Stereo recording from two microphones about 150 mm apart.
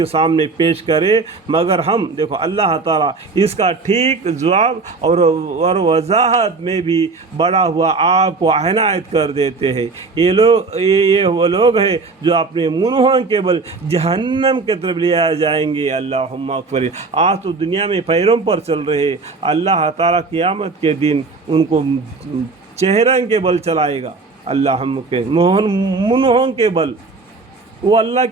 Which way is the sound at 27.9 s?
40° right (ahead or behind).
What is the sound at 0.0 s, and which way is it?
Speech, 40° right (ahead or behind).